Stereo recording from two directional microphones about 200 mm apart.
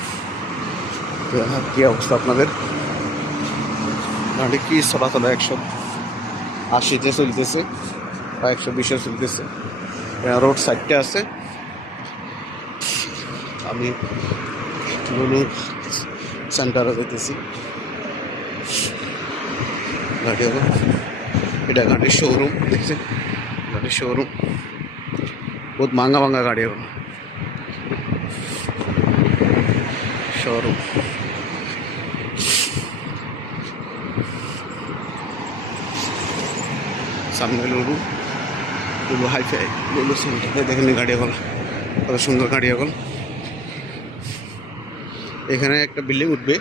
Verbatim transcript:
কি অবস্থা আপনাদের? গাড়ি কি চলাচল একশো আশিতে চলতেছে বা একশো বিশে চলতেছে। রোড সাইডটা আছে। আমি লুলুর সেন্টারে যেতেছি। গাড়ি হবে, এটা গাড়ির শোরুম, দেখছেন গাড়ির শোরুম। বহুত महंगा महंगा गाड़ी है शोरूम। सामने लुलू लुलू हाईफाई लुलू सेंटर देखें गाड़ी गल कत सुंदर गाड़ी गल। एखाने एक बिल्डिंग उठबे।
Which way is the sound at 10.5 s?
20° left (ahead or behind).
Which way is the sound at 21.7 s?
25° left (ahead or behind).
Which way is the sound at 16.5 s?
30° left (ahead or behind).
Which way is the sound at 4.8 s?
15° left (ahead or behind).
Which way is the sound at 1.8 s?
25° left (ahead or behind).